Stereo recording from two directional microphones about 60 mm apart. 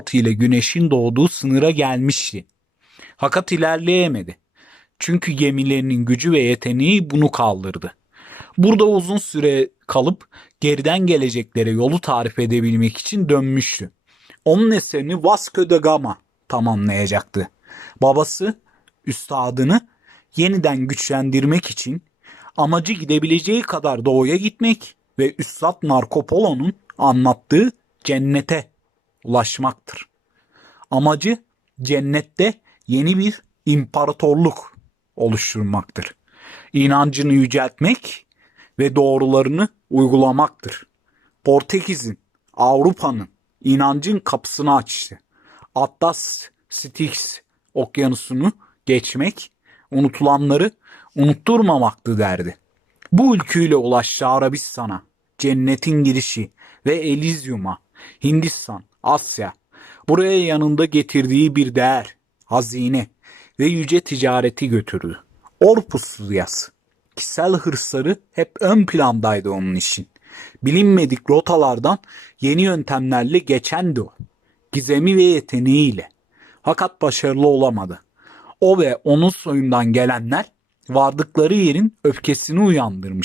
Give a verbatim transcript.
ile güneşin doğduğu sınıra gelmişti. Fakat ilerleyemedi. Çünkü gemilerinin gücü ve yeteneği bunu kaldırdı. Burada uzun süre kalıp geriden geleceklere yolu tarif edebilmek için dönmüştü. Onun eserini Vasco da Gama tamamlayacaktı. Babası üstadını yeniden güçlendirmek için amacı gidebileceği kadar doğuya gitmek ve Üstad Marco Polo'nun anlattığı cennete ulaşmaktır. Amacı cennette yeni bir imparatorluk oluşturmaktır. İnancını yüceltmek ve doğrularını uygulamaktır. Portekiz'in, Avrupa'nın inancın kapısını açtı. Atlas Styx okyanusunu geçmek, unutulanları unutturmamaktı derdi. Bu ülküyle ulaştı Arabistan'a, cennetin girişi ve Elysium'a, Hindistan, Asya. Buraya yanında getirdiği bir değer, hazine ve yüce ticareti götürdü. Orpuslu yaz. Kişisel hırsları hep ön plandaydı onun için. Bilinmedik rotalardan yeni yöntemlerle geçendi o. Gizemi ve yeteneğiyle. Fakat başarılı olamadı. O ve onun soyundan gelenler vardıkları yerin öfkesini uyandırmış.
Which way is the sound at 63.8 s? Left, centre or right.
Right.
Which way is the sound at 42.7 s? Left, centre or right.
Right.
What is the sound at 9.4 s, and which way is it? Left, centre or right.
Speech, right.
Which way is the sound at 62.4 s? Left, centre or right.
Right.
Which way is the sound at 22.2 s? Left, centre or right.
Right.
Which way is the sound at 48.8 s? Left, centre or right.
Right.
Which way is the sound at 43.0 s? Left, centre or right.
Right.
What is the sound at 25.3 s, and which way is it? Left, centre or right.
Speech, right.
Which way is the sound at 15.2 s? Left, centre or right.
Right.